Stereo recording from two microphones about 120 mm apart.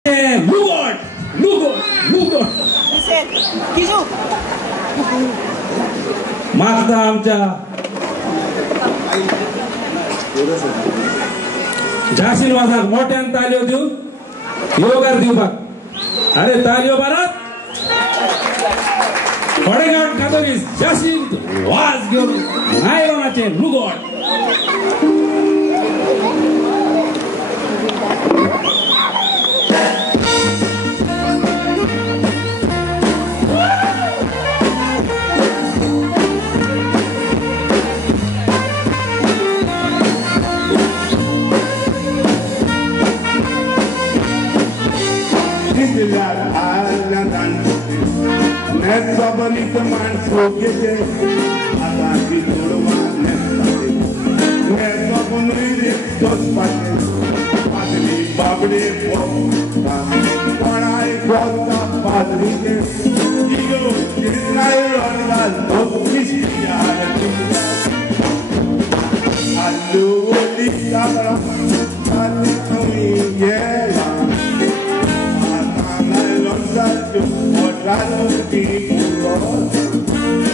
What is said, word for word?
Lugod! Lugod! Lugod! माता आमच्या आशीर्वादाक मोठ्यान ताल्यो दिवन योगार दिवपाक अरे ताल्यो मारत पडेगाव कातोलीस जाशींत वाज घेवन नायरोनाचे लुगोड Babanit man sogete ataki tolwan nestate ne babunri dos pate padri babde pota parai kota padri ke igo kirnai orgal dokisiya allu oli sabra ati tumi yela atana lonza jo orgal ti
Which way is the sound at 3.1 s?
25° right (ahead or behind).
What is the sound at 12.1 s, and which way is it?
Speech, 20° left (ahead or behind).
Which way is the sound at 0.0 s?
20° left (ahead or behind).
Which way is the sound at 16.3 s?
20° left (ahead or behind).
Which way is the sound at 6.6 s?
25° left (ahead or behind).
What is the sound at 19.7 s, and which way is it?
Speech, 25° left (ahead or behind).